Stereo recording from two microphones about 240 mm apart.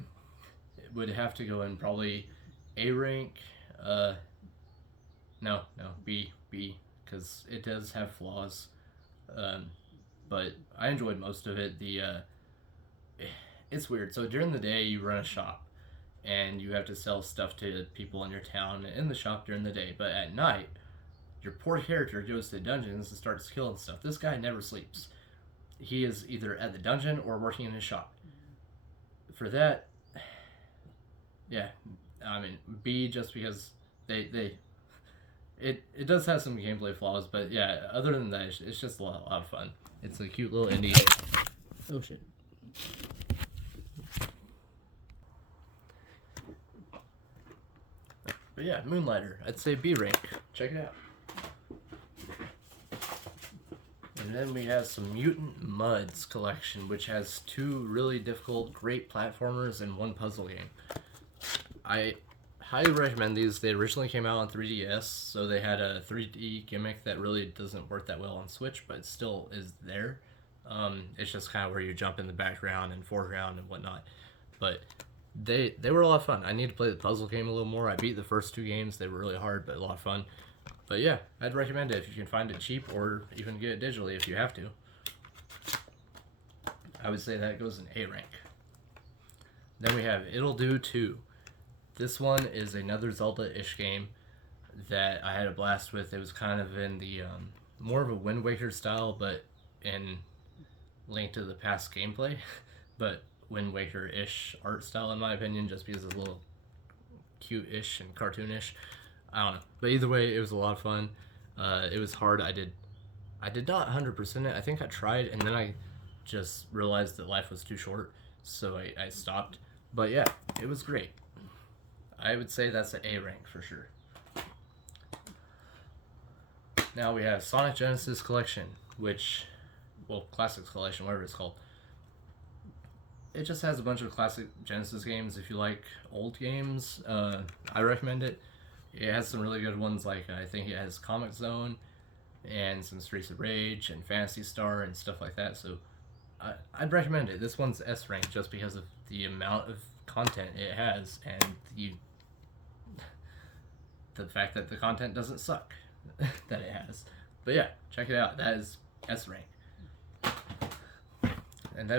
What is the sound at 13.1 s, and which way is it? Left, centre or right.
Speech, right.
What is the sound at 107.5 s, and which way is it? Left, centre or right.
Speech, right.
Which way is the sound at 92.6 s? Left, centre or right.
Right.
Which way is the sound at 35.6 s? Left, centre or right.
Right.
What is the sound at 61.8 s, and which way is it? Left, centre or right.
Speech, right.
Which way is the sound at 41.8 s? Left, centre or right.
Centre.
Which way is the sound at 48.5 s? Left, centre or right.
Right.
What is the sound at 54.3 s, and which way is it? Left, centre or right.
Speech, right.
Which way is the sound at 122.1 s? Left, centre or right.
Right.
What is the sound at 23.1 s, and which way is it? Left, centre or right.
Speech, right.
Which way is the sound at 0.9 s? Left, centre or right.
Right.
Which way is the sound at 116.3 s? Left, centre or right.
Right.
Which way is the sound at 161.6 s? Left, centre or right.
Right.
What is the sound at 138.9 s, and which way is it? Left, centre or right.
Speech, right.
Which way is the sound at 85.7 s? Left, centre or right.
Right.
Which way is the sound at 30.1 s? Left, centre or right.
Right.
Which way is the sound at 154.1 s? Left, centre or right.
Right.